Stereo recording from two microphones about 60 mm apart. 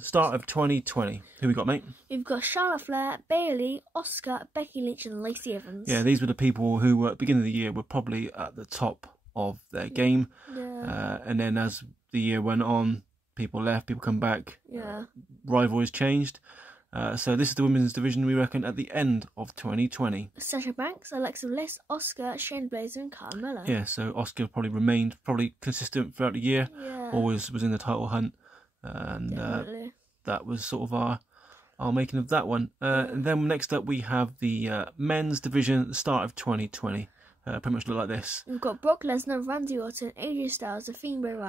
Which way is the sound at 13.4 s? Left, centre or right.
Right.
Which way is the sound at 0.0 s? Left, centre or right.
Right.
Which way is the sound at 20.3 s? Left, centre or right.
Right.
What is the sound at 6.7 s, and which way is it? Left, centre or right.
Speech, right.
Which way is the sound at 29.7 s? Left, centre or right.
Right.